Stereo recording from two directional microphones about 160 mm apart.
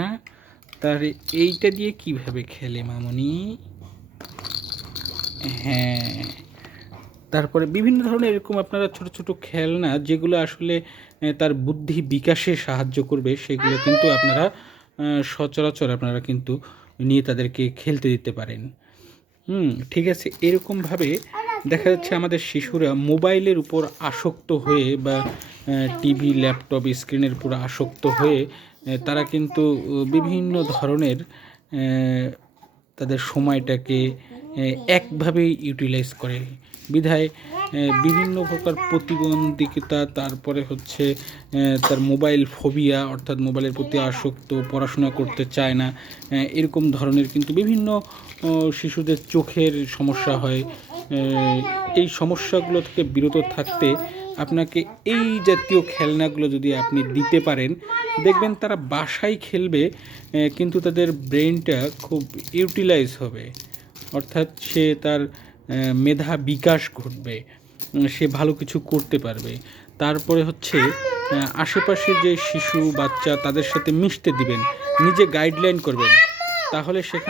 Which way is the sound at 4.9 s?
10° left (ahead or behind).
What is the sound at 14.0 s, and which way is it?
Speech, centre (ahead or behind).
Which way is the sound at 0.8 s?
10° right (ahead or behind).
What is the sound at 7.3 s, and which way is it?
Speech, 20° right (ahead or behind).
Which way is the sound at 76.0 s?
10° right (ahead or behind).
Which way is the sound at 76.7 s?
Centre (ahead or behind).